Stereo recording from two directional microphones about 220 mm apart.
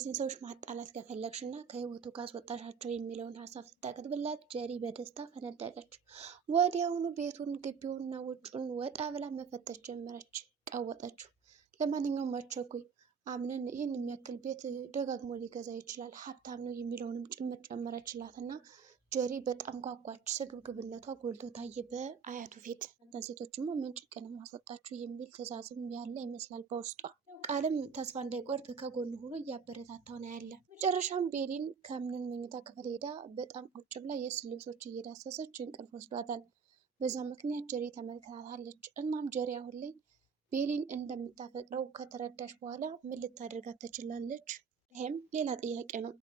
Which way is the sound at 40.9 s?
30° right (ahead or behind).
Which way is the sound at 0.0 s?
35° right (ahead or behind).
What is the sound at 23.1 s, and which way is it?
A woman's voice, 30° right (ahead or behind).